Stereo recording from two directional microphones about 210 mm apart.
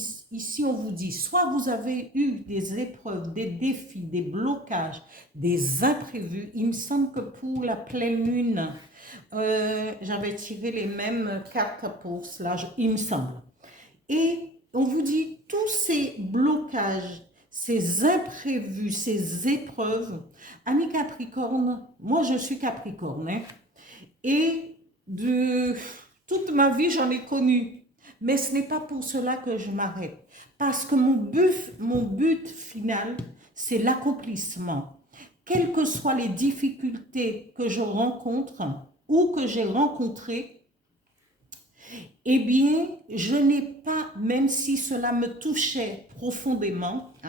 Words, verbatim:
ici on vous dit, soit vous avez eu des épreuves, des défis, des blocages, des imprévus. Il me semble que pour la pleine lune, euh, j'avais tiré les mêmes cartes pour cela, il me semble. Et on vous dit, tous ces blocages, ces imprévus, ces épreuves, amis Capricorne, moi je suis Capricorne, hein, et de toute ma vie j'en ai connu, mais ce n'est pas pour cela que je m'arrête, parce que mon but, mon but final, c'est l'accomplissement. Quelles que soient les difficultés que je rencontre ou que j'ai rencontrées, eh bien, je n'ai pas, même si cela me touchait profondément,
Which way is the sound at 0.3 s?
40° right (ahead or behind).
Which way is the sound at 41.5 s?
35° right (ahead or behind).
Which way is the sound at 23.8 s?
40° right (ahead or behind).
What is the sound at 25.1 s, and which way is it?
Speech, 40° right (ahead or behind).